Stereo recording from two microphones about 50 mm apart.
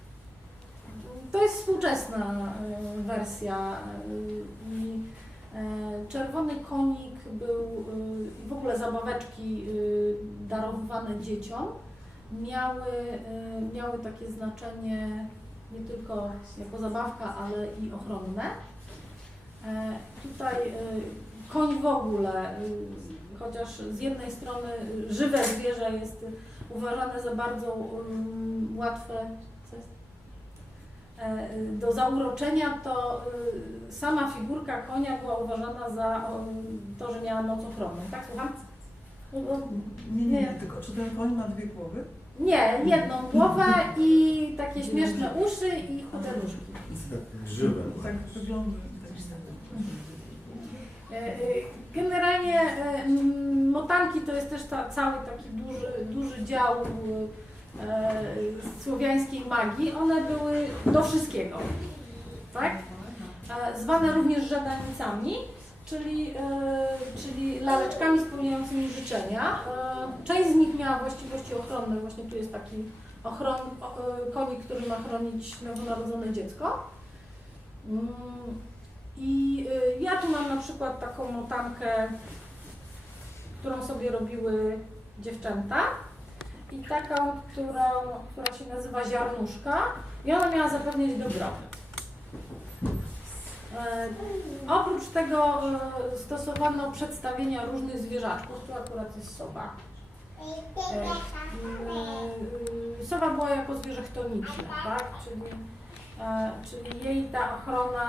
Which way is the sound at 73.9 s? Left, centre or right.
Centre.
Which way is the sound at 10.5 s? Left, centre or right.
Centre.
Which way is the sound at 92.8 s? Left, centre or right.
Left.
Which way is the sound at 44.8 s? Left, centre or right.
Centre.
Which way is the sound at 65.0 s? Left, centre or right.
Centre.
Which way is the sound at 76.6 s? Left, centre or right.
Right.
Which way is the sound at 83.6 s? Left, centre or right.
Centre.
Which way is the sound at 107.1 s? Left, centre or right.
Right.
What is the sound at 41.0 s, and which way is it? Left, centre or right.
Speech, left.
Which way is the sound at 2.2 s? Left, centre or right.
Centre.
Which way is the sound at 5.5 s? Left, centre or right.
Centre.